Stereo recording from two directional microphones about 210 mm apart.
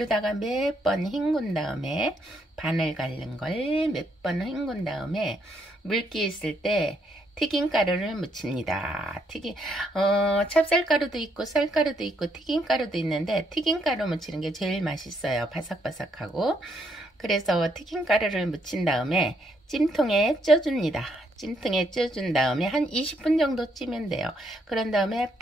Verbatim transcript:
여기다가 몇 번 헹군 다음에 바늘 갈른 걸 몇 번 헹군 다음에 물기 있을 때 튀김가루를 묻힙니다. 튀김, 어, 찹쌀가루도 있고 쌀가루도 있고 튀김가루도 있는데 튀김가루 묻히는 게 제일 맛있어요. 바삭바삭하고. 그래서 튀김가루를 묻힌 다음에 찜통에 쪄줍니다. 찜통에 쪄준 다음에 한 이십 분 정도 찌면 돼요. 그런 다음에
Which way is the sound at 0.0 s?
Centre (ahead or behind).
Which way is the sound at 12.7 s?
Centre (ahead or behind).